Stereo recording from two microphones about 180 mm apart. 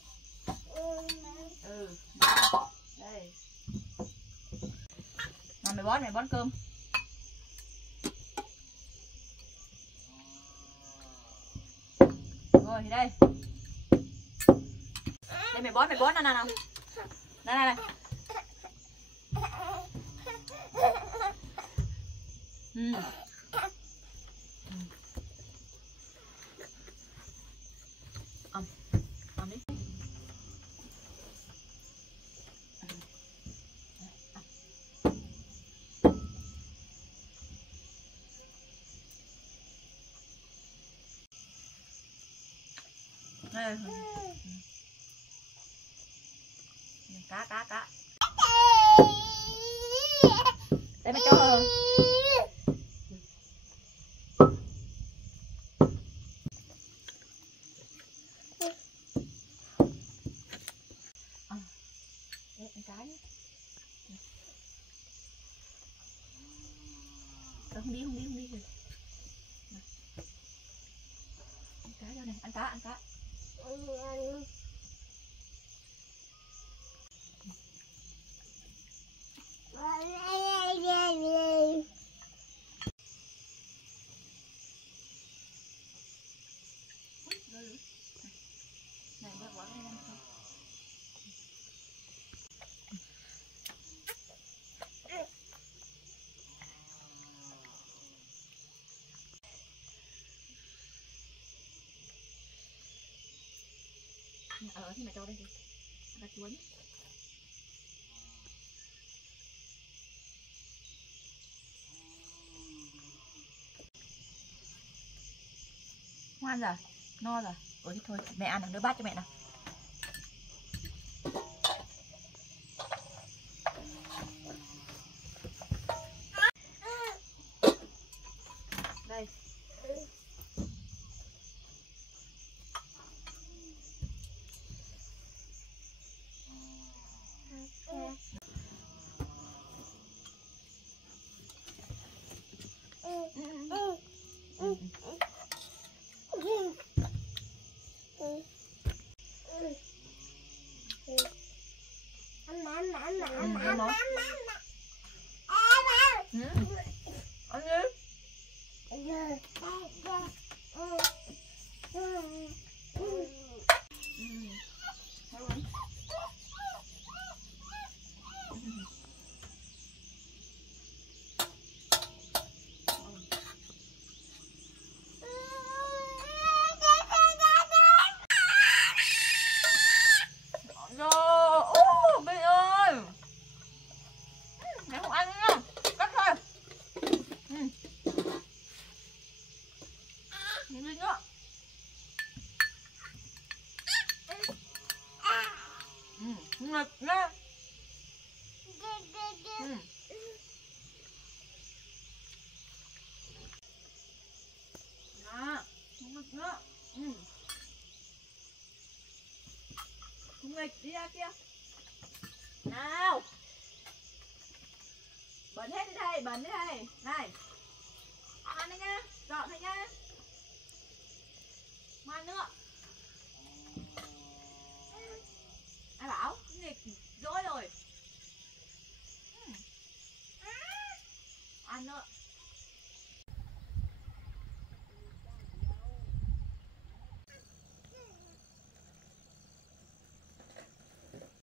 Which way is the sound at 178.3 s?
5° right (ahead or behind).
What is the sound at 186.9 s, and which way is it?
Goat, 5° right (ahead or behind).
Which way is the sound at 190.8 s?
5° left (ahead or behind).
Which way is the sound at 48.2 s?
20° right (ahead or behind).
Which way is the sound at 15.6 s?
10° left (ahead or behind).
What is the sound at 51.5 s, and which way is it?
Baby cry, 20° right (ahead or behind).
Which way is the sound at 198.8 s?
Centre (ahead or behind).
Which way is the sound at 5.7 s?
5° left (ahead or behind).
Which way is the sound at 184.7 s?
Centre (ahead or behind).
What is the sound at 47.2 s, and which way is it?
Speech, centre (ahead or behind).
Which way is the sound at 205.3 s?
5° right (ahead or behind).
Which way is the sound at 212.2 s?
Centre (ahead or behind).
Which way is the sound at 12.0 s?
Centre (ahead or behind).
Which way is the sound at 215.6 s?
Centre (ahead or behind).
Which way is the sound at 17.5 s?
Centre (ahead or behind).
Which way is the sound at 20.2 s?
25° right (ahead or behind).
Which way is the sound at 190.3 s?
5° right (ahead or behind).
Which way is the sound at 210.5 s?
Centre (ahead or behind).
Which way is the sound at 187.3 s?
10° left (ahead or behind).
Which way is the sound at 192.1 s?
5° right (ahead or behind).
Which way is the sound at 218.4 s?
Centre (ahead or behind).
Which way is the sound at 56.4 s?
5° right (ahead or behind).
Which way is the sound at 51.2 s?
40° right (ahead or behind).